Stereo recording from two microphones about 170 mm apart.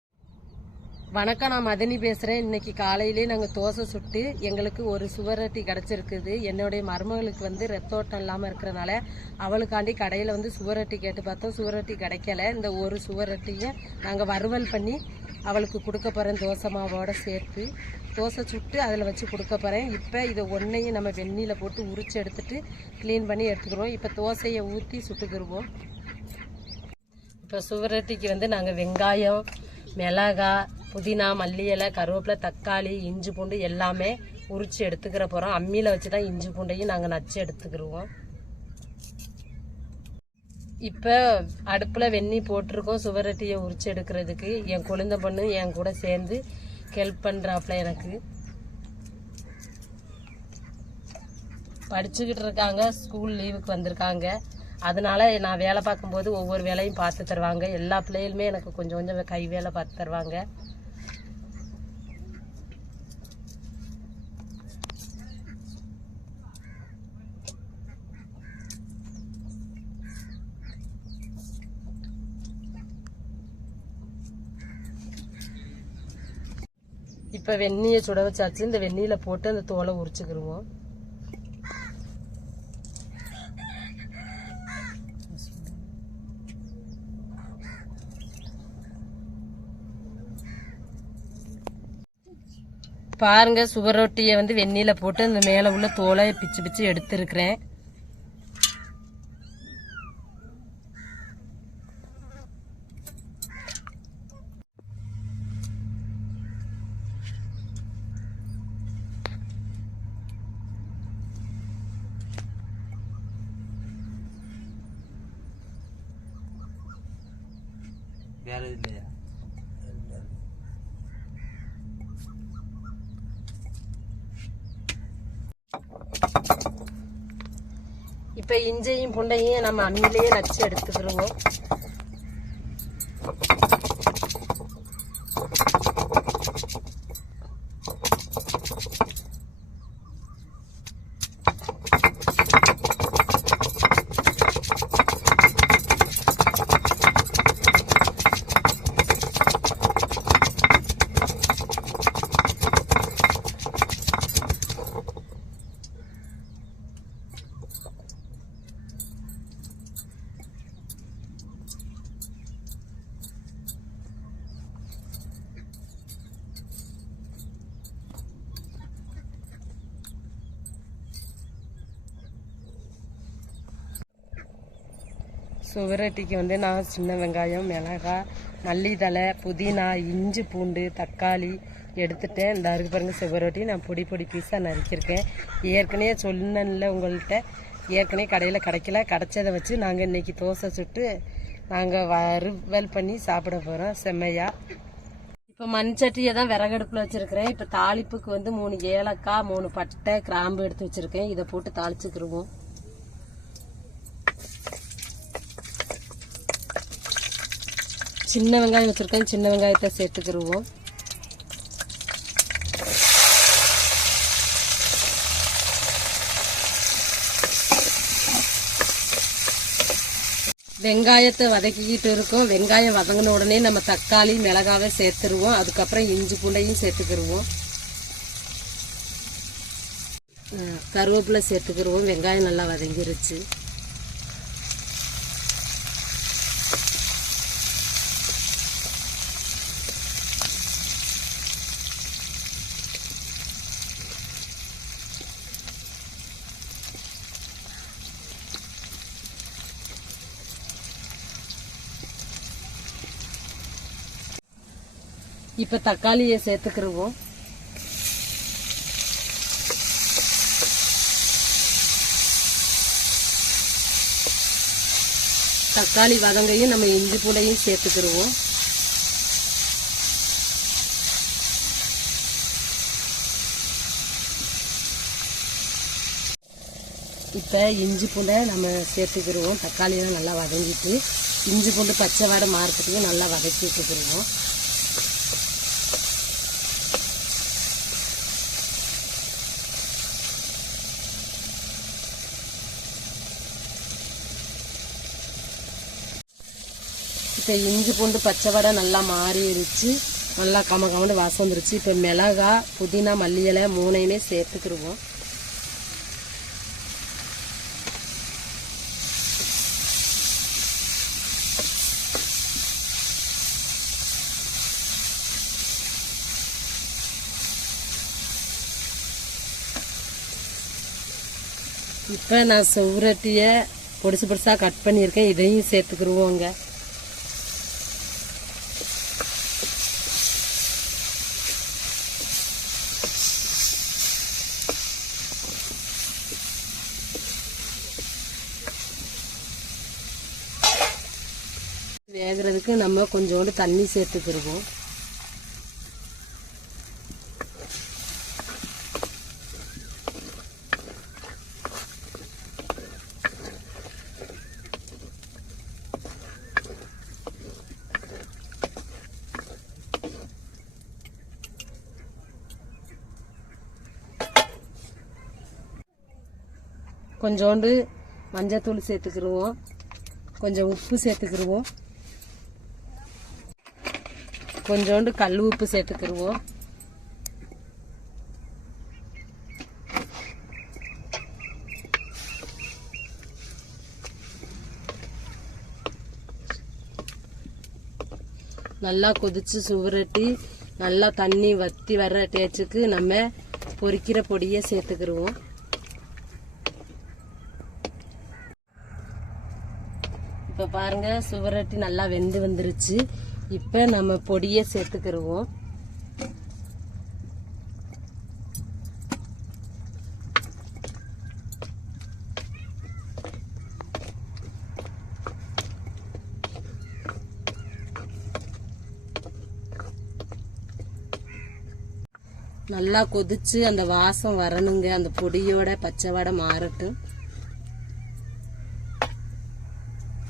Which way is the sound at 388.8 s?
55° right (ahead or behind).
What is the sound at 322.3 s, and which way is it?
Speech, 65° right (ahead or behind).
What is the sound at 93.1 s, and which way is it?
A woman's voice, 5° left (ahead or behind).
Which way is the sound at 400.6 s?
5° left (ahead or behind).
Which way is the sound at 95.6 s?
5° left (ahead or behind).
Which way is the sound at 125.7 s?
20° left (ahead or behind).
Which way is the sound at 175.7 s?
10° left (ahead or behind).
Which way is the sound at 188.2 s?
15° left (ahead or behind).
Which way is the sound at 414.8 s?
20° left (ahead or behind).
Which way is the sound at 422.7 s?
65° right (ahead or behind).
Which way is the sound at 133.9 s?
20° left (ahead or behind).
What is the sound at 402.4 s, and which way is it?
Speech, 50° right (ahead or behind).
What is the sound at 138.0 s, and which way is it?
Patter, 20° left (ahead or behind).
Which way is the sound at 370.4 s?
55° right (ahead or behind).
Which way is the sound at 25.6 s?
55° left (ahead or behind).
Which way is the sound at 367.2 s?
15° right (ahead or behind).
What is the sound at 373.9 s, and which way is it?
Keys jangling, 5° left (ahead or behind).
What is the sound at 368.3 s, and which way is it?
Speech, 10° right (ahead or behind).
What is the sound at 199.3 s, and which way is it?
Speech, centre (ahead or behind).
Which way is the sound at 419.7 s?
20° left (ahead or behind).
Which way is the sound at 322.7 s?
55° right (ahead or behind).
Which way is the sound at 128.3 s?
15° left (ahead or behind).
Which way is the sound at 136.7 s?
20° left (ahead or behind).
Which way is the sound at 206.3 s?
20° left (ahead or behind).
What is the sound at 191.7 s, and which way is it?
Speech, 20° left (ahead or behind).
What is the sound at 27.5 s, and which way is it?
Speech, 5° left (ahead or behind).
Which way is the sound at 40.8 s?
Centre (ahead or behind).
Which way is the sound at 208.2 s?
40° right (ahead or behind).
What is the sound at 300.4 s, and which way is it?
Speech, 60° right (ahead or behind).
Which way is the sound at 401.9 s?
25° right (ahead or behind).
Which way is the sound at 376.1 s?
10° right (ahead or behind).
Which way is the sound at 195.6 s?
5° left (ahead or behind).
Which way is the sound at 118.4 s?
40° right (ahead or behind).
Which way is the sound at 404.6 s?
20° right (ahead or behind).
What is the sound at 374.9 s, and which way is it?
Speech, 10° right (ahead or behind).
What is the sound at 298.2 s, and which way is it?
Speech, 25° right (ahead or behind).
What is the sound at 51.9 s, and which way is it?
A woman's voice, 30° right (ahead or behind).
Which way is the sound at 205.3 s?
20° left (ahead or behind).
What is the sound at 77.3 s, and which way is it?
Speech, 20° left (ahead or behind).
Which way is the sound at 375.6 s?
25° right (ahead or behind).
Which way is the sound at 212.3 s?
15° left (ahead or behind).